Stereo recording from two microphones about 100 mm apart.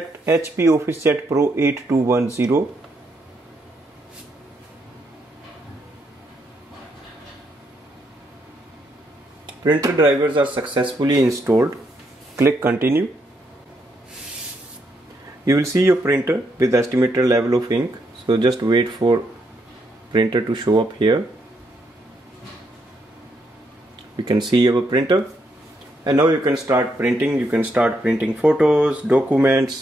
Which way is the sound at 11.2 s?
25° right (ahead or behind).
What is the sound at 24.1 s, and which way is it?
Speech, 50° right (ahead or behind).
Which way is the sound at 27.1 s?
15° right (ahead or behind).